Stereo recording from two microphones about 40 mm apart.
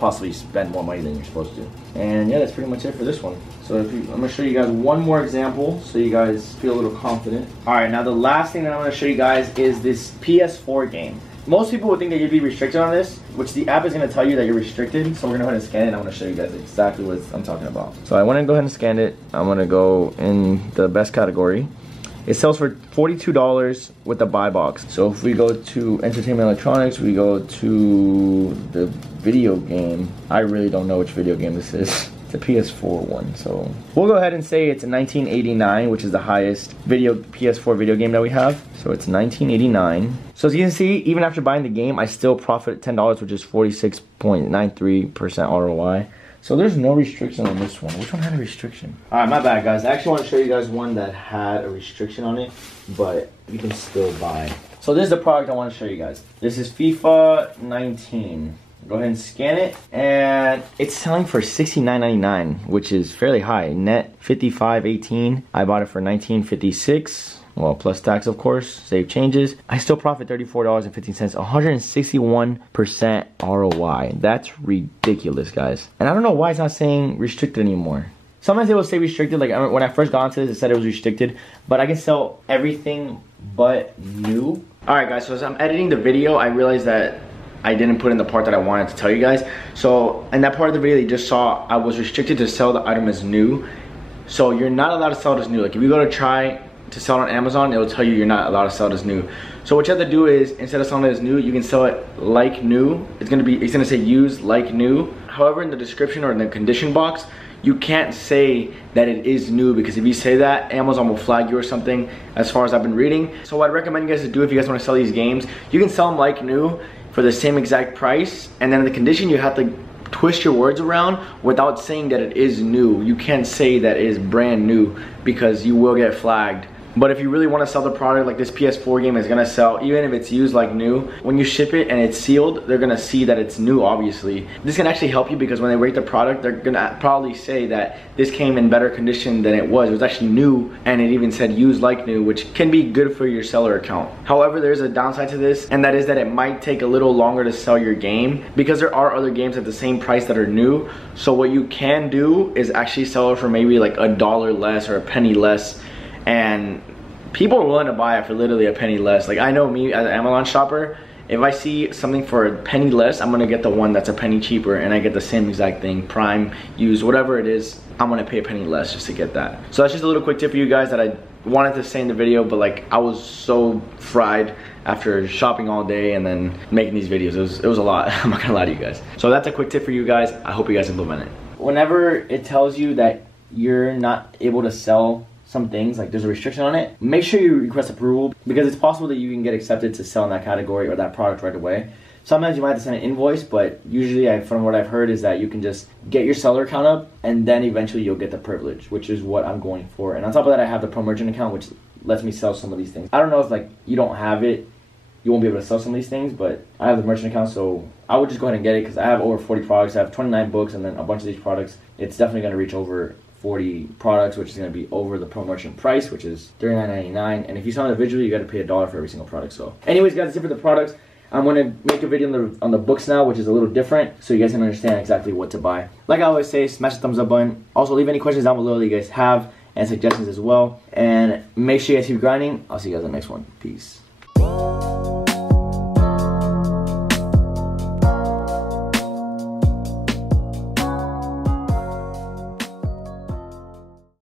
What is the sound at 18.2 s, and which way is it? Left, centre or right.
Speech, centre.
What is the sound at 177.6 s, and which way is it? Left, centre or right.
Speech, centre.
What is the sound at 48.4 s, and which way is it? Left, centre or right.
Speech, centre.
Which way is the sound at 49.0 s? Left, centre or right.
Centre.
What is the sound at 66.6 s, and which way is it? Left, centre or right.
Speech, right.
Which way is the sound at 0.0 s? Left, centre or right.
Centre.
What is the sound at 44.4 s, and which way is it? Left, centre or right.
Speech, right.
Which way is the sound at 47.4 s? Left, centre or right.
Centre.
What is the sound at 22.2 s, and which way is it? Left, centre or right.
Speech, right.